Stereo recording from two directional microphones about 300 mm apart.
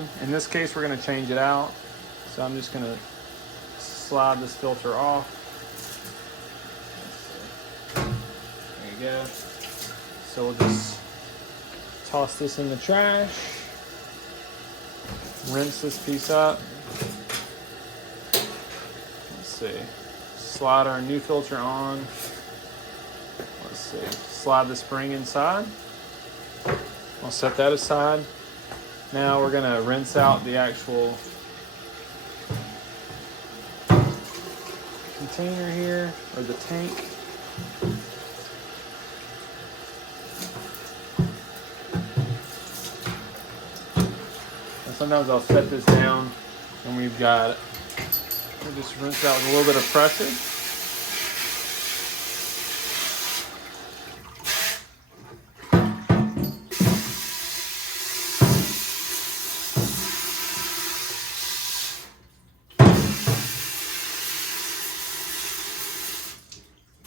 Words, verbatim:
In this case, we're going to change it out. So I'm just going to slide this filter off. There you go. So we'll just toss this in the trash. Rinse this piece up. Let's see. Slide our new filter on. Let's see. Slide the spring inside. I'll set that aside. Now we're going to rinse out the actual container here, or the tank. And sometimes I'll set this down and we've got, we'll just rinse out with a little bit of pressure.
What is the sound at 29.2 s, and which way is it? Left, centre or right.
Speech, right.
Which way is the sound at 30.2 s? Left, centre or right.
Centre.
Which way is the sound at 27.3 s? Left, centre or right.
Centre.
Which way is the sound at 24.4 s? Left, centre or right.
Centre.